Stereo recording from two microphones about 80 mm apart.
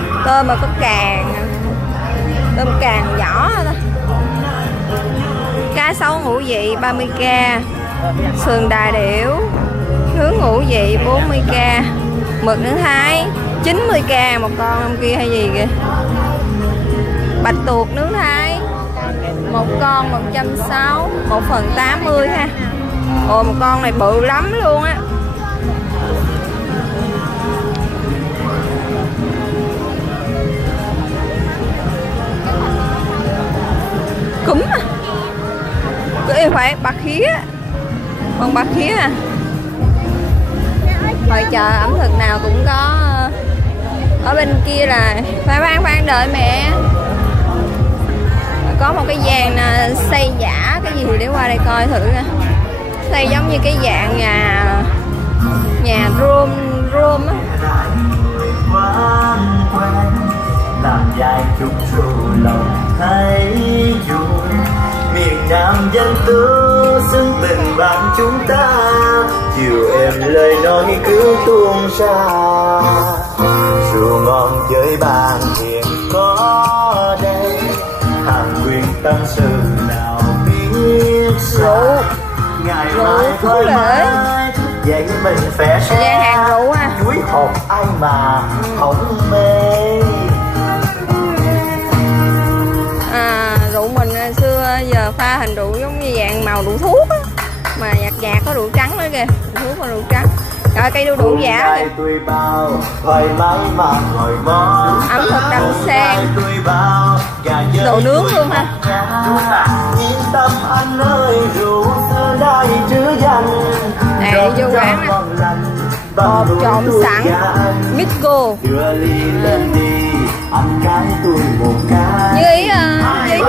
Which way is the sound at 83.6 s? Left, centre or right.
Centre.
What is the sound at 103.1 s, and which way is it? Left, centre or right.
Jingle bell, right.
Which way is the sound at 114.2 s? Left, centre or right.
Centre.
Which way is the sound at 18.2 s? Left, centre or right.
Left.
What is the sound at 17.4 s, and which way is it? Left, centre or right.
Speech, centre.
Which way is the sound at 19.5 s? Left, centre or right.
Left.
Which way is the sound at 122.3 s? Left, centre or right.
Centre.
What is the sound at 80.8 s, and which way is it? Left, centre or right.
Music, right.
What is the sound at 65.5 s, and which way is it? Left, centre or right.
Music, right.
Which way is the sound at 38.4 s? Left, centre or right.
Centre.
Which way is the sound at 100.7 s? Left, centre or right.
Centre.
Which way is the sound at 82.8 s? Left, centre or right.
Right.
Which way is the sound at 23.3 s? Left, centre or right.
Centre.